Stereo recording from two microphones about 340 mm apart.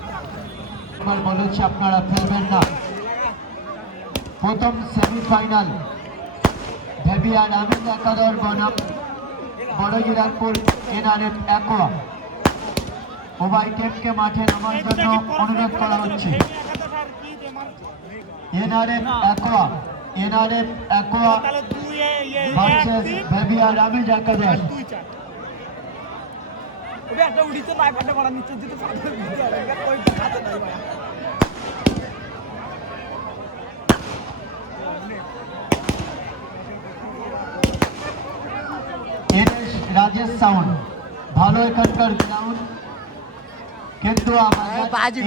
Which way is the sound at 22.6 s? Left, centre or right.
Right.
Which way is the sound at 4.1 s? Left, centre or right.
Centre.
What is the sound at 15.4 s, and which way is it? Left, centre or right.
A man's voice, centre.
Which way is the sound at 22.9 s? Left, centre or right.
Centre.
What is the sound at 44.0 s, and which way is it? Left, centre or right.
Speech, centre.